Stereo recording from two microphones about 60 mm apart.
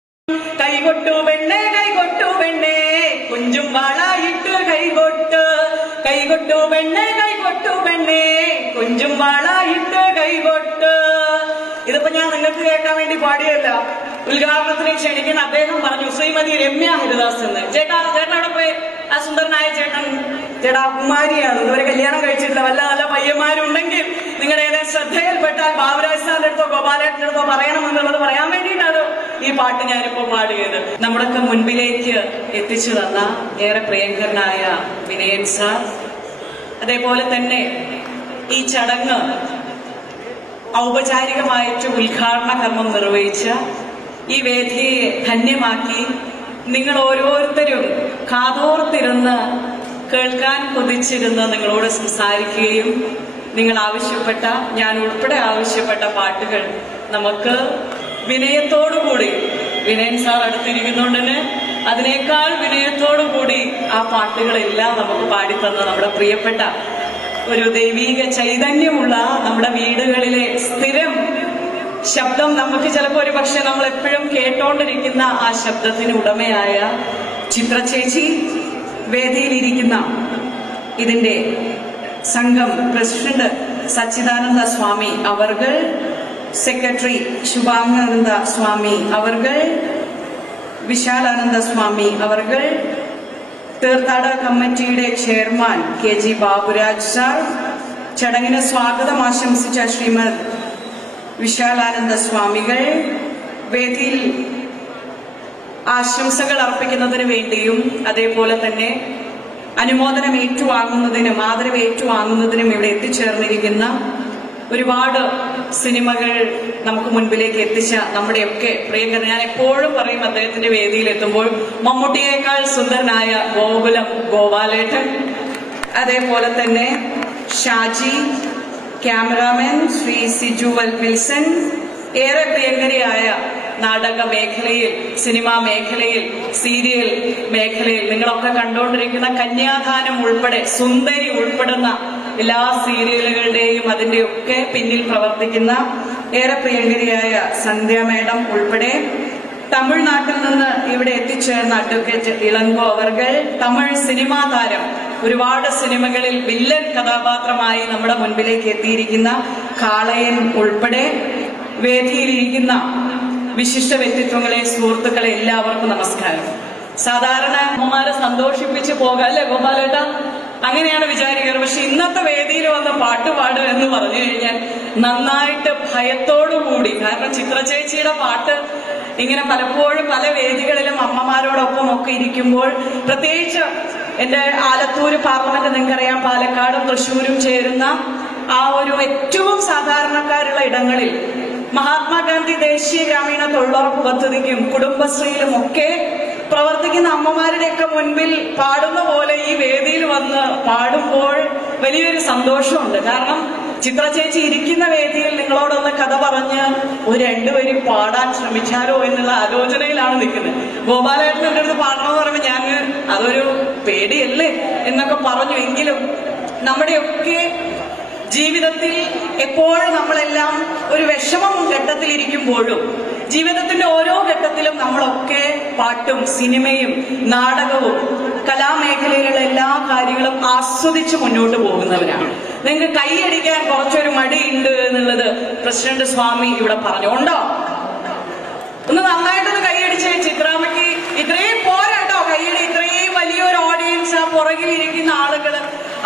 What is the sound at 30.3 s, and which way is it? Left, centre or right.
A man's voice, left.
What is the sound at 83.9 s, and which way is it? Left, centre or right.
A woman's voice, centre.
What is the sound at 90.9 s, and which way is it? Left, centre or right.
A woman's voice, centre.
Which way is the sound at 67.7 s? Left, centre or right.
Centre.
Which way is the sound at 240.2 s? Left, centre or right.
Centre.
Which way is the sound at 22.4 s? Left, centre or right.
Centre.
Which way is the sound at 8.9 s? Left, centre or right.
Centre.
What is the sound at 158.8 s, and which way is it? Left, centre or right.
A man's voice, centre.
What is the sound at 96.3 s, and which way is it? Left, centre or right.
A woman's voice, centre.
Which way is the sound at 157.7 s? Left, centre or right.
Left.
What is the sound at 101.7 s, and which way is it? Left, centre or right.
A woman's voice, centre.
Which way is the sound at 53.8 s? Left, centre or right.
Left.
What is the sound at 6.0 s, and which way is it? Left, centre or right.
Mantra, centre.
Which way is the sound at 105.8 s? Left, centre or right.
Centre.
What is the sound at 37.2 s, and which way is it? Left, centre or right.
Speech, centre.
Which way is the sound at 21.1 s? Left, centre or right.
Centre.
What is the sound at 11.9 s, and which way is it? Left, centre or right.
A man's voice, centre.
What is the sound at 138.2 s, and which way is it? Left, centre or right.
A man's voice, centre.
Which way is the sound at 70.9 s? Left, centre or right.
Centre.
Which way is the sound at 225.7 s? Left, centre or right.
Left.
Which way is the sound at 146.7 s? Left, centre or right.
Centre.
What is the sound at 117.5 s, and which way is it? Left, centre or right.
A man's voice, centre.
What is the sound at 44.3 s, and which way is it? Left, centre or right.
Speech, centre.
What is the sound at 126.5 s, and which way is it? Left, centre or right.
A man's voice, centre.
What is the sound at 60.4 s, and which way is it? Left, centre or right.
A man's voice, centre.